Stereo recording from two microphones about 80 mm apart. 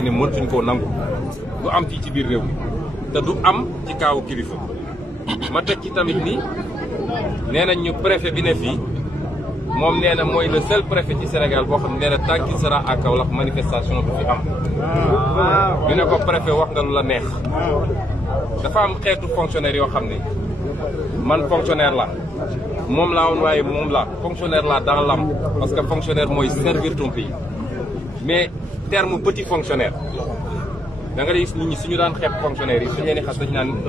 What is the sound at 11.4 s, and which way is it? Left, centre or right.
A man's voice, centre.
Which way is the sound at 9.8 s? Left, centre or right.
Centre.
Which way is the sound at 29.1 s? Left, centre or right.
Centre.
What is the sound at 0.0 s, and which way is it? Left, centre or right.
A man's voice, centre.